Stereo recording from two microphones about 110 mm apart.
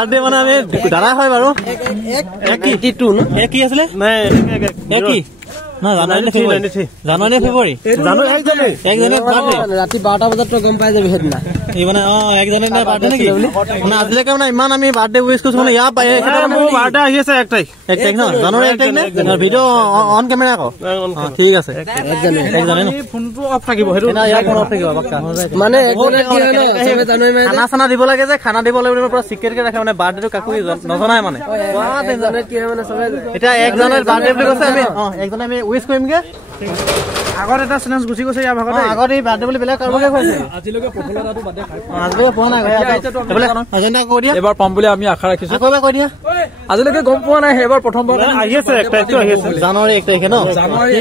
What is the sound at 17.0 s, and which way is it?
Speech, 5° right (ahead or behind).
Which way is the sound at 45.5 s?
45° right (ahead or behind).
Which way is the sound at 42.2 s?
45° left (ahead or behind).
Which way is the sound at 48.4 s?
15° right (ahead or behind).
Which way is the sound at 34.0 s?
5° right (ahead or behind).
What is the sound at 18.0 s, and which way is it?
Speech, 40° right (ahead or behind).